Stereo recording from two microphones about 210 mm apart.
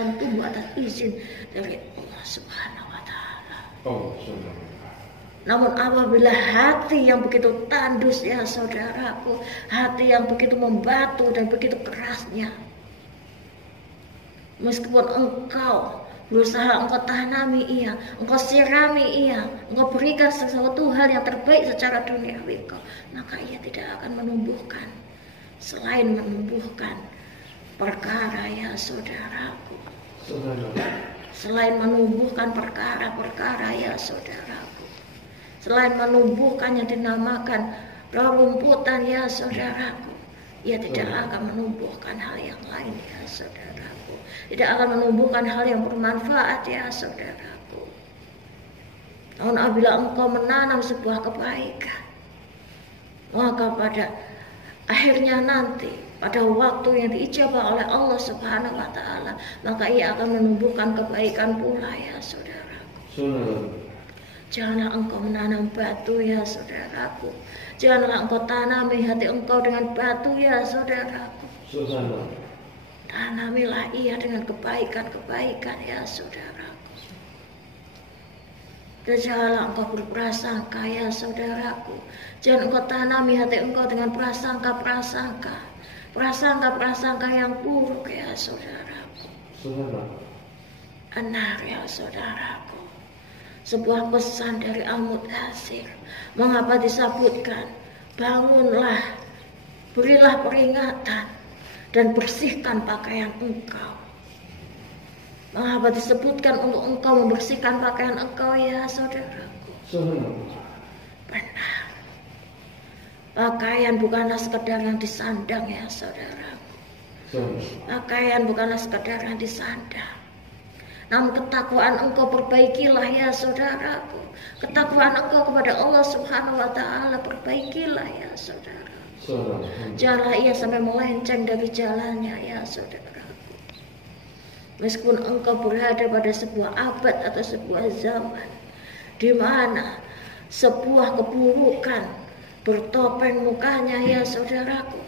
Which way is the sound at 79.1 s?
60° right (ahead or behind).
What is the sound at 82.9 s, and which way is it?
A woman's voice, 60° right (ahead or behind).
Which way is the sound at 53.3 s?
60° right (ahead or behind).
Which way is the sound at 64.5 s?
60° right (ahead or behind).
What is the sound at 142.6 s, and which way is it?
A woman's voice, 60° right (ahead or behind).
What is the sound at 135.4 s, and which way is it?
A woman's voice, 55° right (ahead or behind).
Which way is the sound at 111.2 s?
60° right (ahead or behind).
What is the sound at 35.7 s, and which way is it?
A woman's voice, 55° right (ahead or behind).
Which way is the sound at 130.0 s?
60° right (ahead or behind).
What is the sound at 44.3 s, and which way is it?
A woman's voice, 60° right (ahead or behind).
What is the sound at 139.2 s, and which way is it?
A woman's voice, 55° right (ahead or behind).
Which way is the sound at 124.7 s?
60° right (ahead or behind).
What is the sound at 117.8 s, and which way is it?
A woman's voice, 60° right (ahead or behind).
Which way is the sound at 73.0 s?
60° right (ahead or behind).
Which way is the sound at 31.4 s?
60° right (ahead or behind).